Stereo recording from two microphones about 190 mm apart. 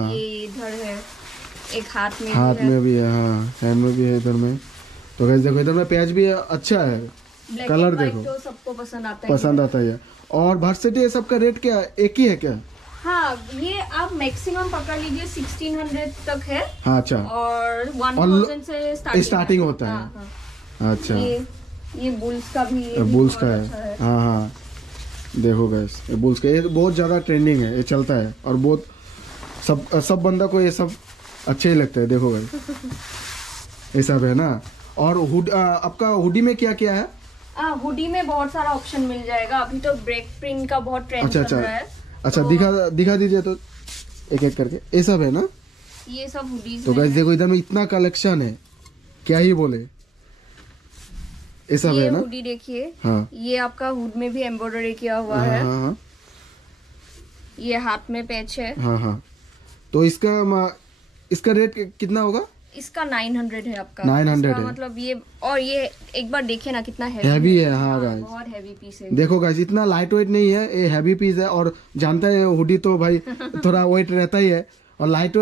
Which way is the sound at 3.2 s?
35° left (ahead or behind).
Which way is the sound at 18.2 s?
10° left (ahead or behind).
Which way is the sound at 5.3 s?
20° left (ahead or behind).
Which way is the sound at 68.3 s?
Centre (ahead or behind).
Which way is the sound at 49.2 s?
20° left (ahead or behind).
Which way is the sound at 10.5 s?
15° left (ahead or behind).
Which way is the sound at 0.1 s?
Centre (ahead or behind).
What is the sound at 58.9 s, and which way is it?
Speech, 15° left (ahead or behind).